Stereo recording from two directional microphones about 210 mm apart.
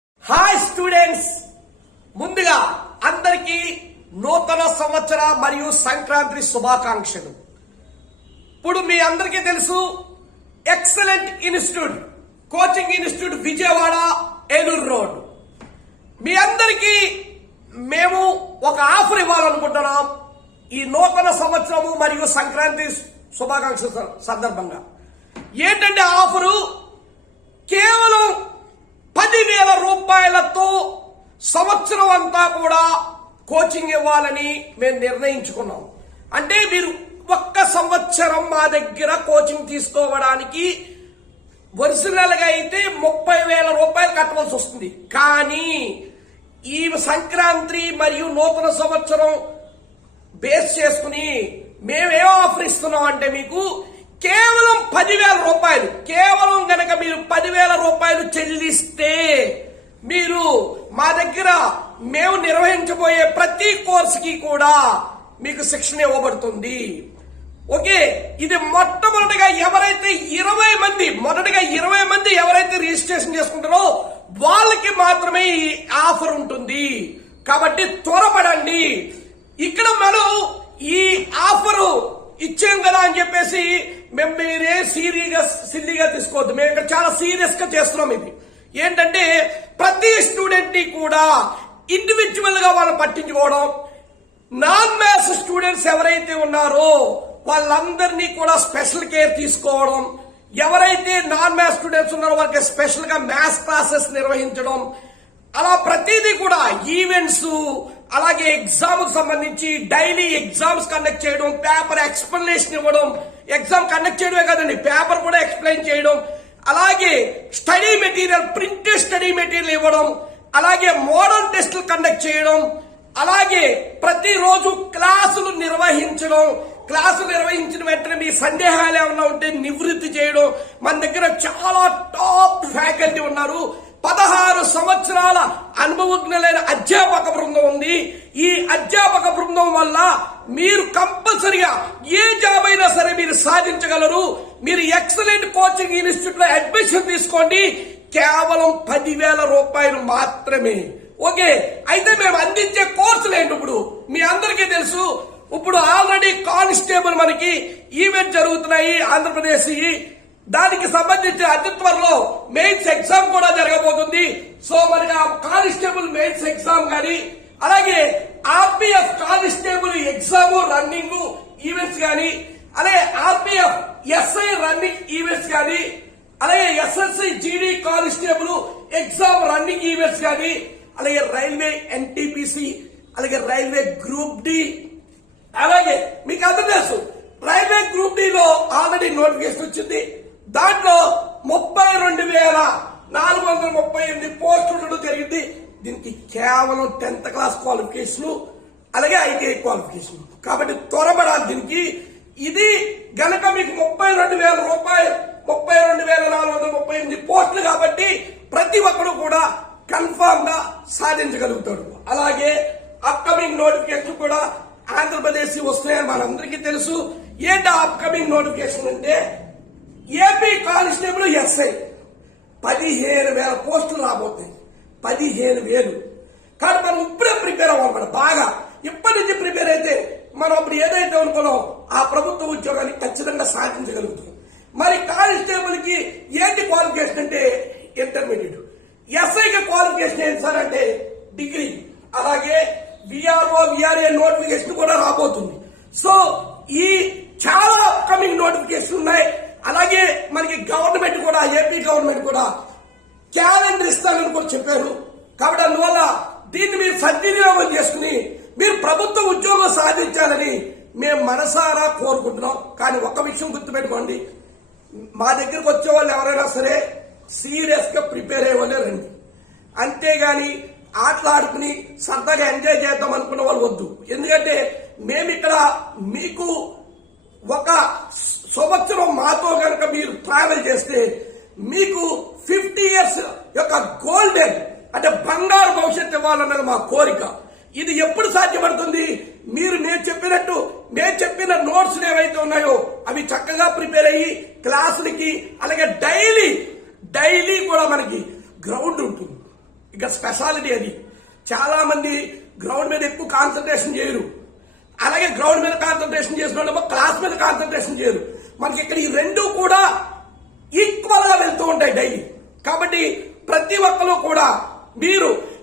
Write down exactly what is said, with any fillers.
Hi students, ముందుగా అందరికీ నూతన సంవత్సర మరియు సంక్రాంతి శుభాకాంక్షలు. ఇప్పుడు మీ అందరికీ తెలుసు, excellent institute coaching institute Vijayawada Eluru road. మీ అందరికీ మేము ఒక ఆఫర్ ఇవ్వాలనుకుంటున్నాం ఈ నూతన సంవత్సరము మరియు సంక్రాంతి శుభాకాంక్షల సందర్భంగా. ఏంటంటే ఆఫరు కేవలం పదివేల రూపాయలతో సంవత్సరం అంతా కూడా కోచింగ్ ఇవ్వాలని మేము నిర్ణయించుకున్నాం. అంటే మీరు ఒక్క సంవత్సరం మా దగ్గర కోచింగ్ తీసుకోవడానికి ఒరిజినల్ గా అయితే ముప్పై వేల రూపాయలు కట్టవలసి వస్తుంది. కానీ ఈ సంక్రాంతి మరియు నూతన సంవత్సరం బేస్ చేసుకుని మేమేం ఆఫర్ ఇస్తున్నాం అంటే మీకు కేవలం పదివేల రూపాయలు కేవలం గనక మీరు పదివేల రూపాయలు చెల్లిస్తే మీరు మా దగ్గర మేము నిర్వహించబోయే ప్రతి కోర్సుకి కూడా మీకు శిక్షణ ఇవ్వబడుతుంది. ఓకే, ఇది మొట్టమొదటిగా ఎవరైతే ఇరవై మంది మొదటిగా ఇరవై మంది ఎవరైతే రిజిస్ట్రేషన్ చేసుకుంటారో వాళ్ళకి మాత్రమే ఈ ఆఫర్ ఉంటుంది. కాబట్టి త్వరపడండి. ఇక్కడ మనం ఈ ఆఫరు ఇచ్చాం కదా అని చెప్పేసి మేము మీరే సీరియస్ సిల్లీగా తీసుకోవద్దు. మేము ఇక్కడ చాలా సీరియస్ గా చేస్తున్నాం. ఇది ఏంటంటే ప్రతి స్టూడెంట్ ని కూడా ఇండివిజువల్ గా వాళ్ళని పట్టించుకోవడం, నాన్ మ్యాథ్స్ స్టూడెంట్స్ ఎవరైతే ఉన్నారో వాళ్ళందరినీ కూడా స్పెషల్ కేర్ తీసుకోవడం, ఎవరైతే నాన్ మ్యాథ్స్ స్టూడెంట్స్ ఉన్నారో వాళ్ళకి స్పెషల్ గా మ్యాథ్స్ క్లాసెస్ నిర్వహించడం, అలా ప్రతిదీ కూడా ఈవెంట్స్, అలాగే ఎగ్జామ్ కు సంబంధించి డైలీ ఎగ్జామ్స్ కండక్ట్ చేయడం, పేపర్ ఎక్స్ప్లెనేషన్ ఇవ్వడం, ఎగ్జామ్ కండక్ట్ చేయడమే కాదండి పేపర్ కూడా ఎక్స్ప్లెయిన్ చేయడం, అలాగే study material printed study material ఇవ్వడం, అలాగే మోడల్ టెస్టులు కండక్ట్ చేయడం, అలాగే ప్రతిరోజు క్లాసులు నిర్వహించడం, క్లాసులు నిర్వహించిన వెంటనే మీ సందేహాలు ఏమైనా ఉంటే నివృత్తి చేయడం. మన దగ్గర చాలా టాప్ ఫ్యాకల్టీ ఉన్నారు. పదహారు సంవత్సరాల అనుభవజ్ఞులైన అధ్యాపక బృందం ఉంది. ఈ అధ్యాపక బృందం వల్ల మీరు కంపల్సరిగా ఏ జాబ్ అయినా సరే మీరు సాధించగలరు. మీరు ఎక్సలెంట్ కోచింగ్ ఇన్స్టిట్యూట్ లో అడ్మిషన్ తీసుకోండి. కేవలం పదివేల రూపాయలు మాత్రమే. ఓకే, అయితే మేము అందించే కోర్సులు ఏంటి ఇప్పుడు మీ అందరికీ తెలుసు. ఇప్పుడు ఆల్రెడీ కానిస్టేబుల్ మనకి ఈవెంట్ జరుగుతున్నాయి ఆంధ్రప్రదేశ్. దానికి సంబంధించిన అతి త్వరలో మెయిన్స్ ఎగ్జామ్ కూడా జరగబోతుంది. సో మనకి ఆ కానిస్టేబుల్ మెయిన్స్ ఎగ్జామ్ కానీ, అలాగే RPF constable exam running events కానీ, అలాగే ఆర్పిఎఫ్ ఎస్ఐ రన్నింగ్ ఈవెంట్స్ కానీ అలాగే SSC GD constable exam running events కానీ, అలాగే రైల్వే ఎన్టీపీసీ, అలాగే రైల్వే గ్రూప్ డి, అలాగే మీకు అందరూ తెలుసు రైల్వే గ్రూప్ డి లో ఆల్రెడీ నోటిఫికేషన్ వచ్చింది. దాంట్లో ముప్పై రెండు వేల నాలుగు వందల ముప్పై ఎనిమిది పోస్టులు ఉండడం జరిగింది. దీనికి కేవలం టెన్త్ క్లాస్ క్వాలిఫికేషన్, అలాగే ఐటీఐ క్వాలిఫికేషన్. కాబట్టి త్వరపడాలి దీనికి. ఇది గనక మీకు ముప్పై రెండు వేల రూపాయలు ముప్పై రెండు వేల నాలుగు వందల ముప్పై ఎనిమిది పోస్టులు కాబట్టి ప్రతి ఒక్కరు కూడా కన్ఫామ్ గా సాధించగలుగుతాడు. అలాగే అప్కమింగ్ నోటిఫికేషన్ కూడా ఆంధ్రప్రదేశ్ వస్తున్నాయని మనందరికీ తెలుసు. ఏంటి అప్కమింగ్ నోటిఫికేషన్ అంటే ఏపీ కానిస్టేబుల్ ఎస్ఐ పదిహేను వేల పోస్టులు రాబోతాయి. పదిహేను వేలు కానీ మనం ఇప్పుడే ప్రిపేర్ అవ్వాలి. బాగా ఇప్పటి నుంచి ప్రిపేర్ అయితే మనం అప్పుడు ఏదైతే అనుకున్నాం ఆ ప్రభుత్వ ఉద్యోగాన్ని ఖచ్చితంగా సాధించగలుగుతాం. మరి కానిస్టేబుల్ కి ఏంటి క్వాలిఫికేషన్ అంటే ఇంటర్మీడియట్. ఎస్ఐకి క్వాలిఫికేషన్ ఏంటి సార్ అంటే డిగ్రీ. అలాగే విఆర్ఓ విఆర్ఏ నోటిఫికేషన్ కూడా రాబోతుంది. సో ఈ చాలా అప్కమింగ్ నోటిఫికేషన్ ఉన్నాయి. అలాగే మనకి గవర్నమెంట్ కూడా ఏపీ గవర్నమెంట్ కూడా క్యాలెండర్ ఇస్తానని కూడా చెప్పారు. కాబట్టి అందువల్ల దీన్ని మీరు సద్వినియోగం చేసుకుని మీరు ప్రభుత్వ ఉద్యోగం సాధించాలని మేము మనసారా కోరుకుంటున్నాం. కానీ ఒక విషయం గుర్తుపెట్టుకోండి, మా దగ్గరకు వచ్చే వాళ్ళు ఎవరైనా సరే సీరియస్ గా ప్రిపేర్ అయ్యే వాళ్ళే రండి. అంతేగాని ఆటలాడుకుని సరదాగా ఎంజాయ్ చేద్దాం అనుకున్న వాళ్ళు వద్దు. ఎందుకంటే మేము ఇక్కడ మీకు ఒక సంవత్సరం మాతో కనుక మీరు ట్రావెల్ చేస్తే మీకు ఫిఫ్టీ ఇయర్స్ యొక్క గోల్డెన్ అంటే బంగారు భవిష్యత్తు ఇవ్వాలన్నది మా కోరిక. ఇది ఎప్పుడు సాధ్యపడుతుంది? మీరు నేను చెప్పినట్టు నేను చెప్పిన నోట్స్ ఏవైతే ఉన్నాయో అవి చక్కగా ప్రిపేర్ అయ్యి క్లాసులకి, అలాగే డైలీ డైలీ కూడా మనకి గ్రౌండ్ ఉంటుంది. ఇక స్పెషాలిటీ అది. చాలా మంది గ్రౌండ్ మీద ఎక్కువ కాన్సన్ట్రేషన్ చేయరు. అలాగే గ్రౌండ్ మీద కాన్సన్ట్రేషన్ చేసిన వాళ్ళు క్లాస్ మీద కాన్సన్ట్రేషన్ చేయరు. మనకి ఇక్కడ ఈ రెండు కూడా ఈక్వల్ గా వెళ్తూ ఉంటాయి డైలీ. కాబట్టి ప్రతి ఒక్కరు కూడా మీరు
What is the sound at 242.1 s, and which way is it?
A man's voice, 10° right (ahead or behind).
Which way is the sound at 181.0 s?
10° left (ahead or behind).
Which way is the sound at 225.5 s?
10° right (ahead or behind).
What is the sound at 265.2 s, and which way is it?
A man's voice, 10° right (ahead or behind).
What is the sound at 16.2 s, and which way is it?
A man's voice, centre (ahead or behind).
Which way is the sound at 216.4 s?
Centre (ahead or behind).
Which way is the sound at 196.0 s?
15° left (ahead or behind).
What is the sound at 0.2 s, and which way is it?
A woman's voice, 10° right (ahead or behind).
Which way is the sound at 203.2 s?
15° left (ahead or behind).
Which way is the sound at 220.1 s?
10° right (ahead or behind).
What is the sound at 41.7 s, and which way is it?
Speech, 5° left (ahead or behind).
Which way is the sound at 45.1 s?
5° left (ahead or behind).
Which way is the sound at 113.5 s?
Centre (ahead or behind).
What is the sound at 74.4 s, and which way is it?
A man's voice, 5° left (ahead or behind).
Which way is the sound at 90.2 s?
Centre (ahead or behind).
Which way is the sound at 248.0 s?
10° right (ahead or behind).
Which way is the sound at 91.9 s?
Centre (ahead or behind).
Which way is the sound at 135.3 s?
5° left (ahead or behind).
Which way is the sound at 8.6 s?
Centre (ahead or behind).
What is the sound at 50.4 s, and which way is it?
A man's voice, centre (ahead or behind).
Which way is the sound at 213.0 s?
5° left (ahead or behind).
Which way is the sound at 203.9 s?
5° left (ahead or behind).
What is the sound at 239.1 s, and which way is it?
A man's voice, 10° right (ahead or behind).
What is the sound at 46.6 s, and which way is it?
A man's voice, 5° right (ahead or behind).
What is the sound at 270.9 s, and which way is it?
A man's voice, 15° right (ahead or behind).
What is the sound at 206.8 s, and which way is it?
A man's voice, 5° left (ahead or behind).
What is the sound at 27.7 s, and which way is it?
A woman's voice, 5° right (ahead or behind).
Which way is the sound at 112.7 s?
5° left (ahead or behind).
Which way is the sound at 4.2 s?
Centre (ahead or behind).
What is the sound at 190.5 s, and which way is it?
A man's voice, 10° left (ahead or behind).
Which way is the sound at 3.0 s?
Centre (ahead or behind).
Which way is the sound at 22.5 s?
10° left (ahead or behind).